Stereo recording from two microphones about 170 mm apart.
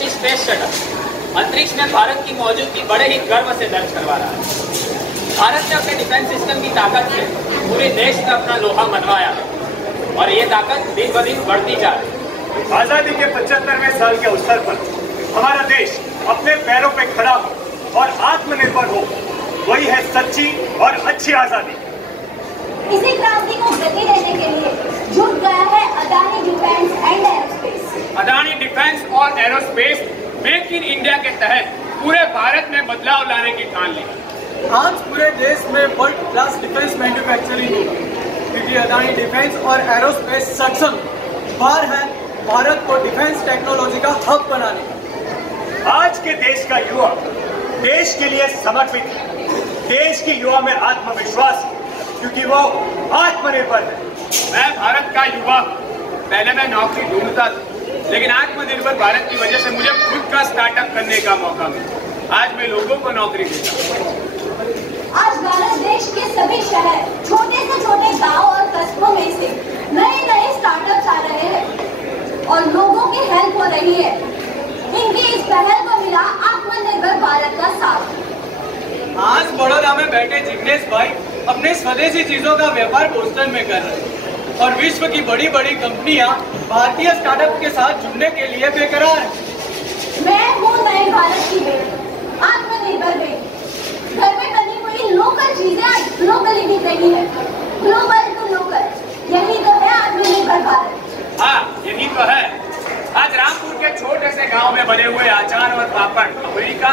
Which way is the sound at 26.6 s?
15° right (ahead or behind).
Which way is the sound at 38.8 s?
15° left (ahead or behind).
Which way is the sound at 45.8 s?
10° left (ahead or behind).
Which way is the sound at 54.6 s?
5° left (ahead or behind).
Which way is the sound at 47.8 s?
25° left (ahead or behind).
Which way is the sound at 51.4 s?
25° left (ahead or behind).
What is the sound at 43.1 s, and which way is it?
A man's voice, 15° left (ahead or behind).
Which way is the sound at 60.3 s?
5° left (ahead or behind).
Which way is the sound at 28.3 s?
5° left (ahead or behind).